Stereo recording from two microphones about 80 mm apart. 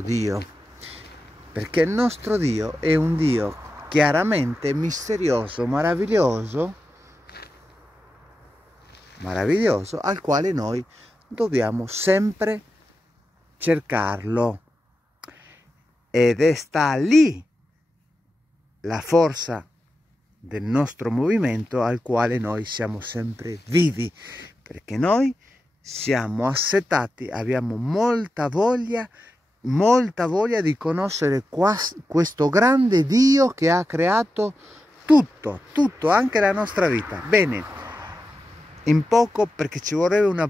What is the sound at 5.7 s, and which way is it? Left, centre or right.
Speech, right.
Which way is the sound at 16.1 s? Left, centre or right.
Centre.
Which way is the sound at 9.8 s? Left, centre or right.
Right.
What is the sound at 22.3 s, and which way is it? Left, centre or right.
Speech, right.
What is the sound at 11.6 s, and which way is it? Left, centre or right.
Speech, right.